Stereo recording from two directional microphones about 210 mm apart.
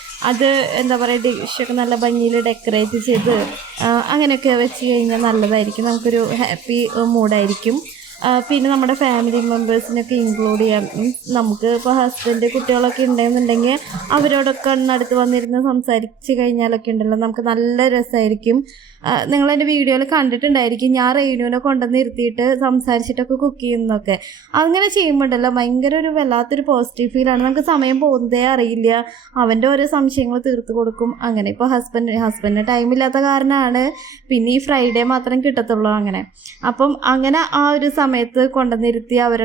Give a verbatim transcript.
അത് എന്താ പറയുക ഡിഷൊക്കെ നല്ല ഭംഗിയിൽ ഡെക്കറേറ്റ് ചെയ്ത് അങ്ങനെയൊക്കെ വെച്ച് കഴിഞ്ഞാൽ നല്ലതായിരിക്കും, നമുക്കൊരു ഹാപ്പി മൂഡായിരിക്കും. പിന്നെ നമ്മുടെ ഫാമിലി മെമ്പേഴ്സിനൊക്കെ ഇൻക്ലൂഡ് ചെയ്യാം. നമുക്ക് ഇപ്പോൾ ഹസ്ബൻഡ് കുട്ടികളൊക്കെ ഉണ്ടെന്നുണ്ടെങ്കിൽ അവരോടൊക്കെ ഒന്നടുത്ത് വന്നിരുന്ന് സംസാരിച്ച് കഴിഞ്ഞാലൊക്കെ ഉണ്ടല്ലോ നമുക്ക് നല്ല രസമായിരിക്കും. നിങ്ങളെൻ്റെ വീഡിയോയിൽ കണ്ടിട്ടുണ്ടായിരിക്കും ഞാൻ റെയ്നുവിനെ കൊണ്ടുവന്ന് ഇരുത്തിയിട്ട് സംസാരിച്ചിട്ടൊക്കെ കുക്ക് ചെയ്യുന്നതൊക്കെ. അങ്ങനെ ചെയ്യുമ്പോണ്ടല്ലോ ഭയങ്കര ഒരു വല്ലാത്തൊരു പോസിറ്റീവ് ഫീലാണ്. നമുക്ക് സമയം പോകുന്നതേ അറിയില്ല. അവൻ്റെ ഓരോ സംശയങ്ങൾ തീർത്ത് കൊടുക്കും. അങ്ങനെ ഇപ്പോൾ ഹസ്ബൻഡ് ഹസ്ബൻഡിന് ടൈമില്ലാത്ത കാരണമാണ് പിന്നെ ഈ ഫ്രൈഡേ മാത്രം കിട്ടത്തുള്ളൂ. അങ്ങനെ അപ്പം അങ്ങനെ ആ ഒരു സമയത്ത് കൊണ്ടുവന്നിരുത്തി അവരുടെ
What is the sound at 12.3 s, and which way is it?
A woman's voice, 15° right (ahead or behind).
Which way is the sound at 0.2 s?
25° right (ahead or behind).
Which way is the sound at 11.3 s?
25° right (ahead or behind).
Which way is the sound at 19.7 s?
15° right (ahead or behind).